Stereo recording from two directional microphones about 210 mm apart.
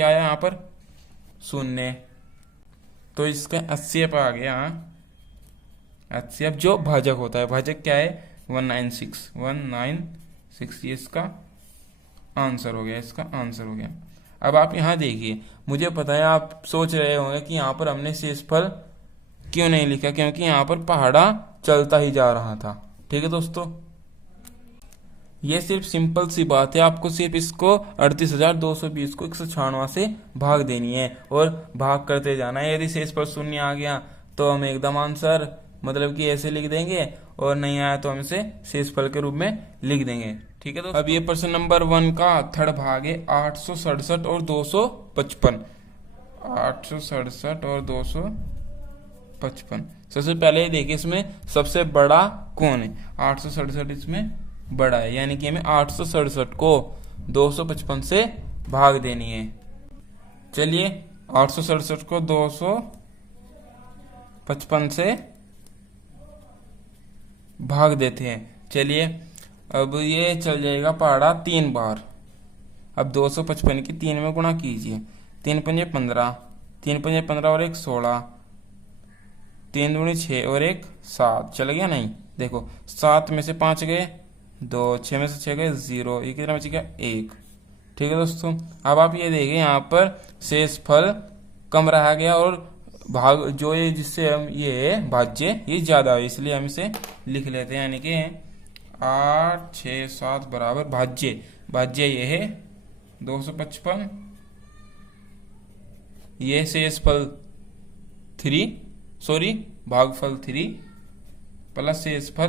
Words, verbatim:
आया यहाँ पर शून्य, तो इसका एचसीएफ आ गया एचसीएफ जो भाजक होता है। भाजक क्या है one nine six one nine six, ये इसका आंसर हो गया, इसका आंसर हो गया। अब आप यहाँ देखिए, मुझे पता है आप सोच रहे होंगे कि यहाँ पर हमने शेषफल क्यों नहीं लिखा, क्योंकि यहाँ पर पहाड़ा चलता ही जा रहा था। ठीक है दोस्तों, ये सिर्फ सिंपल सी बात है, आपको सिर्फ इसको अड़तीस हजार दो सौ बीस को एक सौ छियानवे से भाग देनी है और भाग करते जाना है। यदि शेषफल शून्य आ गया तो हम एकदम आंसर मतलब कि ऐसे लिख देंगे, और नहीं आया तो हम इसे शेषफल के रूप में लिख देंगे। ठीक है दोस्तों, अब ये प्रश्न नंबर वन का थर्ड भाग है आठ सौ सड़सठ और दो सौ पचपन। आठ सौ सड़सठ और दो सौ पचपन। सबसे पहले देखिए इसमें सबसे बड़ा कौन है, आठ सौ सड़सठ इसमें बड़ा है, यानी कि हमें आठ सौ सड़सठ को दो सौ पचपन से भाग देनी है। चलिए आठ सौ सड़सठ को दो सौ पचपन से भाग देते हैं। चलिए अब ये चल जाएगा पहाड़ा तीन बार। अब दो सौ पचपन की तीन में गुणा कीजिए, तीन पंजे पंद्रह, तीन पंजे पंद्रह और एक सोलह, तीन दूनी छः और एक सात, चल गया नहीं। देखो सात में से पाँच गए दो, छः में से छः गए जीरो, ये कितना बच गया एक। ठीक है दोस्तों, अब आप ये देखिए यहाँ पर शेषफल कम रहा गया और भाग जो ये जिससे हम ये भाज्य ये ज्यादा है, इसलिए हम इसे लिख लेते हैं, यानी कि आठ छः सात बराबर भाज्य भाज्य ये है दो सौ पचपन, ये शेषफल थ्री सॉरी भागफल थ्री प्लस शेषफल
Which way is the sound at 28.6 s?
10° right (ahead or behind).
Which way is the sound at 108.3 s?
30° right (ahead or behind).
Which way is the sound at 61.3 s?
35° right (ahead or behind).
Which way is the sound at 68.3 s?
40° right (ahead or behind).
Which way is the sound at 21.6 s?
20° right (ahead or behind).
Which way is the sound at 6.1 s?
45° right (ahead or behind).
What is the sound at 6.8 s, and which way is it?
Speech, 30° right (ahead or behind).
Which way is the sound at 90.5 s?
25° right (ahead or behind).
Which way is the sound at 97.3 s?
40° right (ahead or behind).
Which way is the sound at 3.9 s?
40° right (ahead or behind).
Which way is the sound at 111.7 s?
40° right (ahead or behind).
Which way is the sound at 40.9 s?
25° right (ahead or behind).